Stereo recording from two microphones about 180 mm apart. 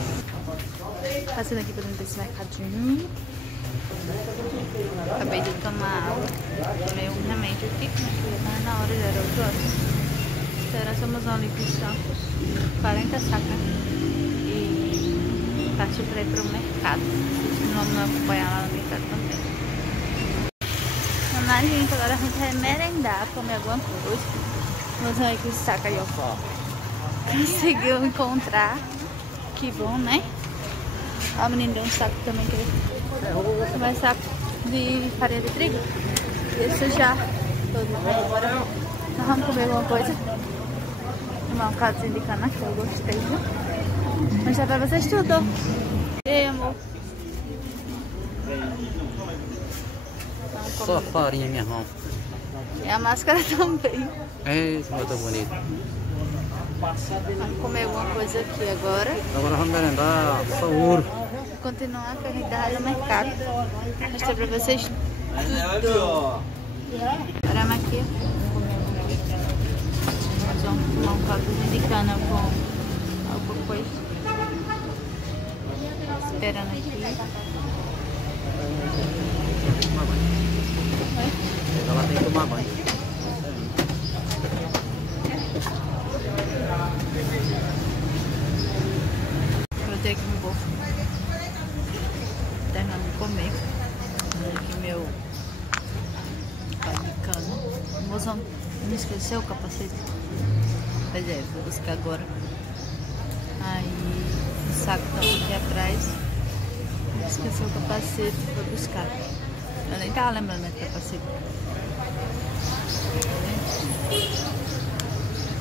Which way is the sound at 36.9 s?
20° right (ahead or behind).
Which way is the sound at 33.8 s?
25° right (ahead or behind).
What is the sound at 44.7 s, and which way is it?
Speech, 15° right (ahead or behind).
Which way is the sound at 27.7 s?
20° right (ahead or behind).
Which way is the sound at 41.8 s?
15° right (ahead or behind).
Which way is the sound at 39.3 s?
15° right (ahead or behind).